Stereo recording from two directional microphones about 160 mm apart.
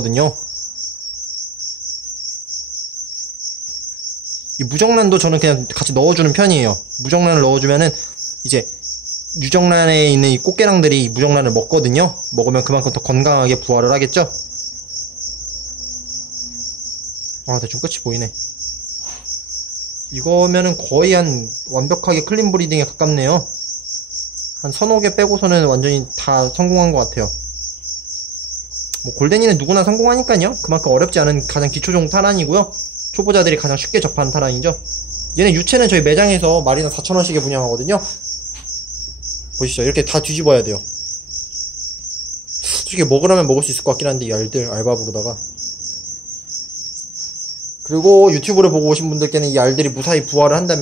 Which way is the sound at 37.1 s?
20° right (ahead or behind).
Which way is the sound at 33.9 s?
75° right (ahead or behind).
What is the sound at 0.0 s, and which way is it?
Speech, 90° right.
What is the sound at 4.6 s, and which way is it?
Speech, 90° right.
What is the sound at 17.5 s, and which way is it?
Cricket, 80° right.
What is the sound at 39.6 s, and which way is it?
Speech, centre (ahead or behind).